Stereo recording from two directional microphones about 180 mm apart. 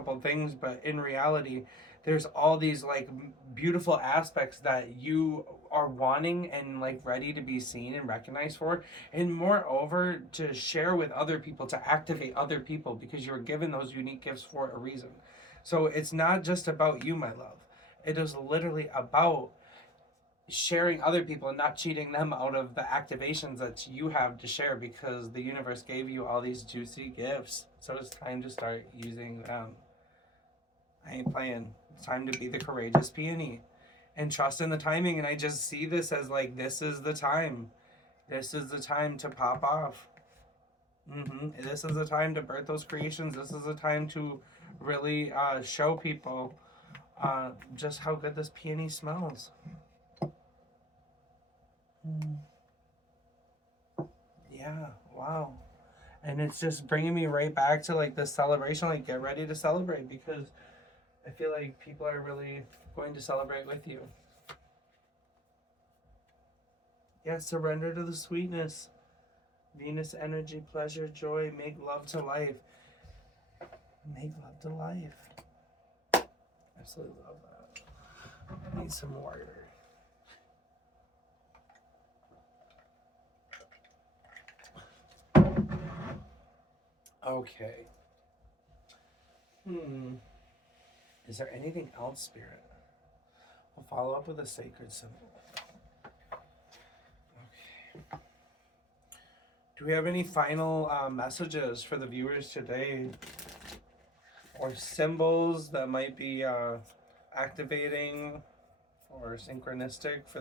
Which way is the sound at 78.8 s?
20° left (ahead or behind).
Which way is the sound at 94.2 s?
25° left (ahead or behind).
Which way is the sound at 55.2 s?
20° left (ahead or behind).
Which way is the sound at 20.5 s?
25° left (ahead or behind).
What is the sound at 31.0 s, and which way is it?
A man's voice, 20° left (ahead or behind).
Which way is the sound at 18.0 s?
25° left (ahead or behind).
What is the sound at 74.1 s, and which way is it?
Speech, 20° left (ahead or behind).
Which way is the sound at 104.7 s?
20° left (ahead or behind).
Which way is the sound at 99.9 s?
20° left (ahead or behind).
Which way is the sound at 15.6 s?
25° left (ahead or behind).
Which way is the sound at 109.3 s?
25° left (ahead or behind).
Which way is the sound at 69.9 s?
20° left (ahead or behind).